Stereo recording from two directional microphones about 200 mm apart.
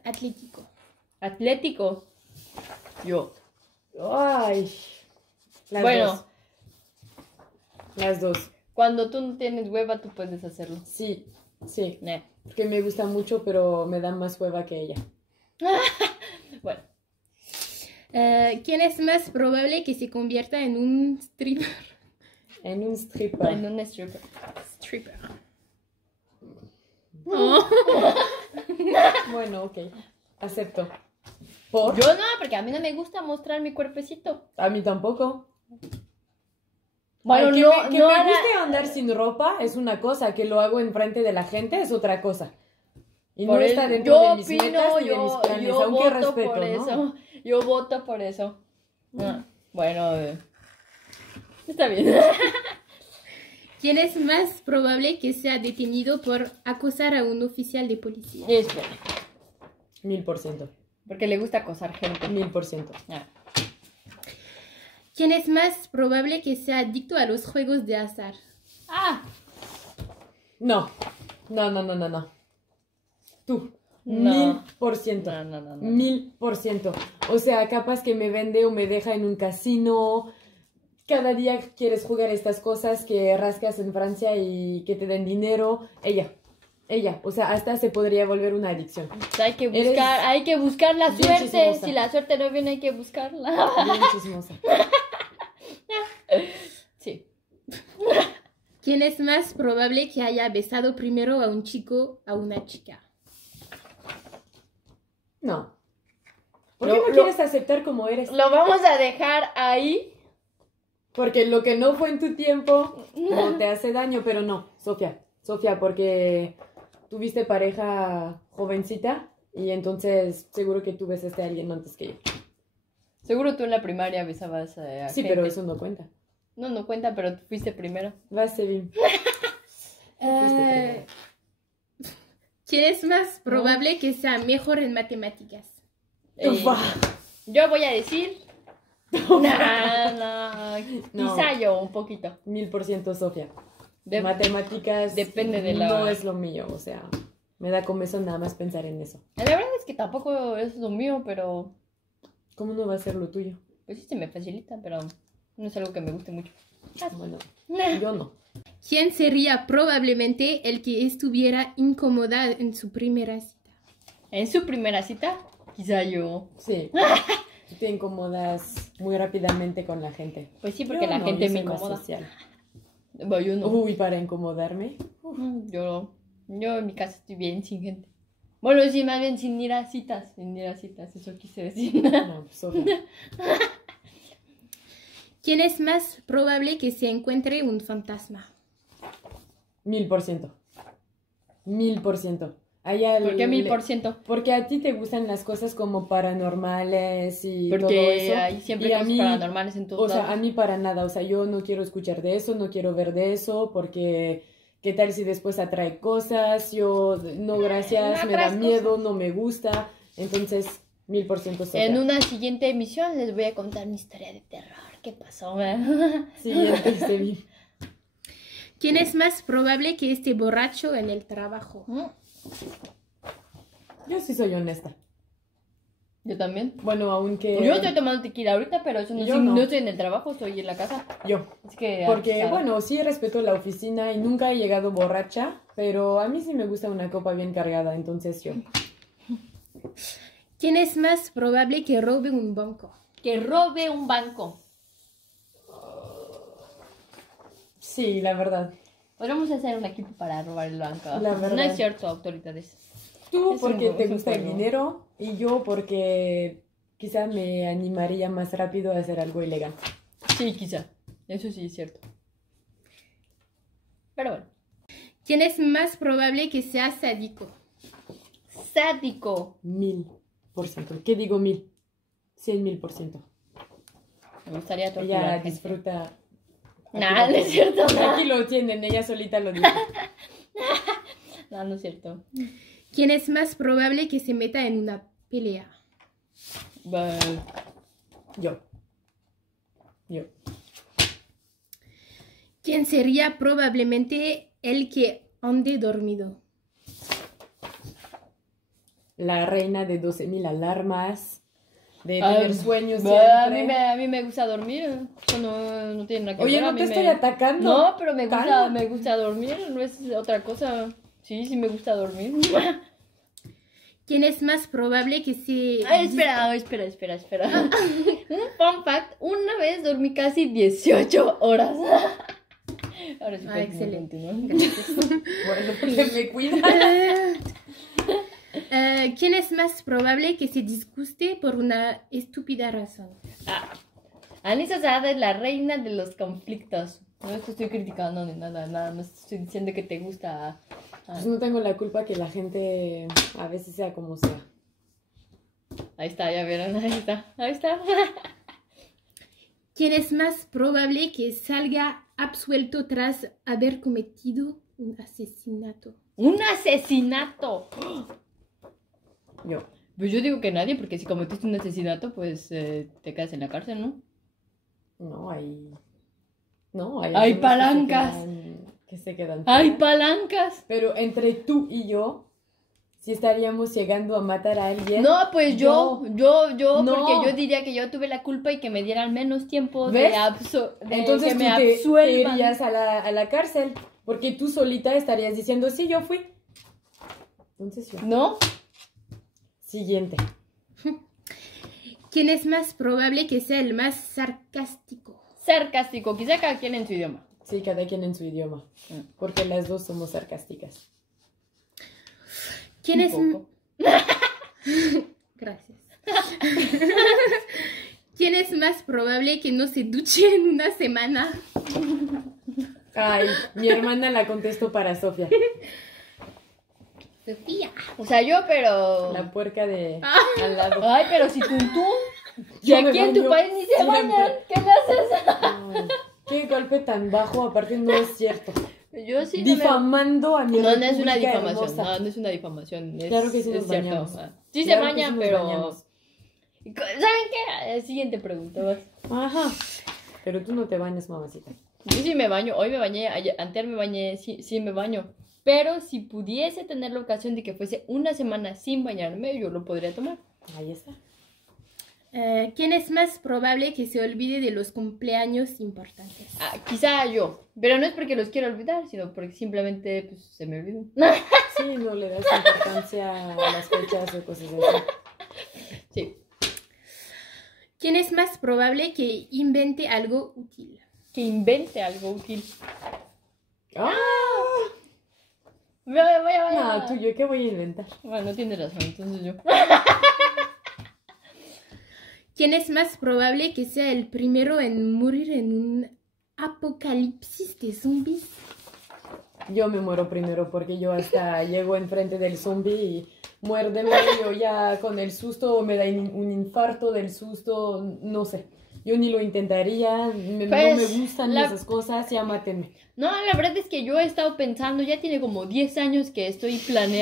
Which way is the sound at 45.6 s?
15° left (ahead or behind).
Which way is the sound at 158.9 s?
55° right (ahead or behind).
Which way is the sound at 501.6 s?
20° left (ahead or behind).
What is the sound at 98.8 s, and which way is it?
A woman's voice, 55° right (ahead or behind).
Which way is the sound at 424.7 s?
Centre (ahead or behind).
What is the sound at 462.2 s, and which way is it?
Chuckle, 5° right (ahead or behind).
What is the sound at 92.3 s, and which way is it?
Speech, 5° right (ahead or behind).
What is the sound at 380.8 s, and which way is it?
A woman's voice, 15° left (ahead or behind).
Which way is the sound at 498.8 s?
15° left (ahead or behind).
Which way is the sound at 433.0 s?
20° left (ahead or behind).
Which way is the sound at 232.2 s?
15° left (ahead or behind).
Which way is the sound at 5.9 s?
Centre (ahead or behind).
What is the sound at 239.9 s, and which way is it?
Speech, 55° right (ahead or behind).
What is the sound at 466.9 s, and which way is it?
A woman's voice, 55° right (ahead or behind).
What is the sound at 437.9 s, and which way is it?
Speech, 5° right (ahead or behind).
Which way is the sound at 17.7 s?
55° right (ahead or behind).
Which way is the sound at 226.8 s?
15° left (ahead or behind).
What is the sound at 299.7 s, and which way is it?
Speech, 15° left (ahead or behind).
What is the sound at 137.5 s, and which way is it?
Speech, 5° right (ahead or behind).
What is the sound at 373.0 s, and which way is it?
A woman's voice, 15° left (ahead or behind).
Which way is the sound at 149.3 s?
5° right (ahead or behind).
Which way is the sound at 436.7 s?
5° right (ahead or behind).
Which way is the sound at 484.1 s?
55° right (ahead or behind).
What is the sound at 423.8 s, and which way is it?
Speech, 15° left (ahead or behind).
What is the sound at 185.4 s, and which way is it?
A woman's voice, 55° right (ahead or behind).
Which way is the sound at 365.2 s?
15° left (ahead or behind).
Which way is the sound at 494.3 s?
15° left (ahead or behind).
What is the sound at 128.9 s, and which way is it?
Chuckle, 5° right (ahead or behind).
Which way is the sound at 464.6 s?
5° right (ahead or behind).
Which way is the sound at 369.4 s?
5° right (ahead or behind).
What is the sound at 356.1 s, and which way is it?
Speech, 10° right (ahead or behind).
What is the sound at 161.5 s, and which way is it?
A woman's voice, 55° right (ahead or behind).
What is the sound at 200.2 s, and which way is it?
Speech, 20° left (ahead or behind).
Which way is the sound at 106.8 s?
15° left (ahead or behind).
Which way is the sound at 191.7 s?
15° left (ahead or behind).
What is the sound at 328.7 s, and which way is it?
Speech, 55° right (ahead or behind).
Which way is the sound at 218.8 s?
55° right (ahead or behind).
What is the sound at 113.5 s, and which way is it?
Speech, 15° left (ahead or behind).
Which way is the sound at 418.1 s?
5° right (ahead or behind).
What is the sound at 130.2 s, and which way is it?
Music, 55° right (ahead or behind).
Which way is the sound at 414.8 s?
20° left (ahead or behind).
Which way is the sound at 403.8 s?
5° right (ahead or behind).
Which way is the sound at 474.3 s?
15° left (ahead or behind).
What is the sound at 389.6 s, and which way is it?
A woman's voice, 20° left (ahead or behind).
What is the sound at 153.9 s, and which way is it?
Speech, 5° right (ahead or behind).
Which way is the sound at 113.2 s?
Centre (ahead or behind).